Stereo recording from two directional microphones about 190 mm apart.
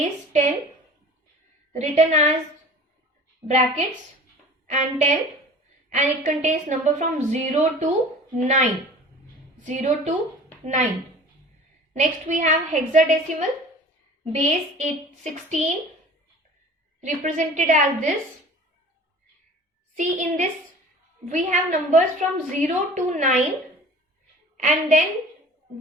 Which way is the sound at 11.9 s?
40° right (ahead or behind).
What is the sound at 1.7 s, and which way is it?
A woman's voice, 35° right (ahead or behind).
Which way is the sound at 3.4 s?
35° right (ahead or behind).